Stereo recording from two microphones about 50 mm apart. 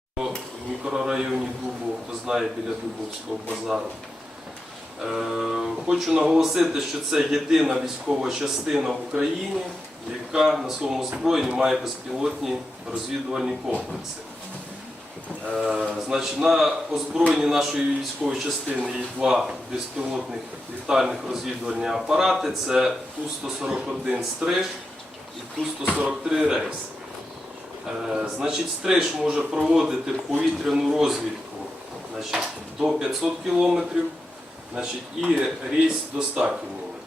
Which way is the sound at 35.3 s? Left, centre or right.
Centre.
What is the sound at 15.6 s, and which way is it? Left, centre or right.
Speech, right.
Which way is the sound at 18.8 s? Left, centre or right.
Centre.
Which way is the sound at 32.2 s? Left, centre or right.
Centre.